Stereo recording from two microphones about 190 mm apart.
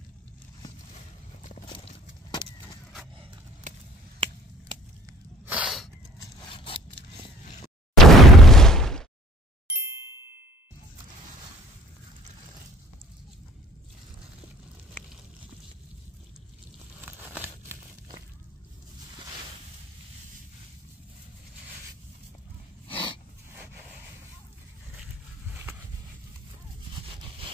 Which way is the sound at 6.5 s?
30° left (ahead or behind).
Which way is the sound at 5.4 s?
5° right (ahead or behind).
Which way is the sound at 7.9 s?
Centre (ahead or behind).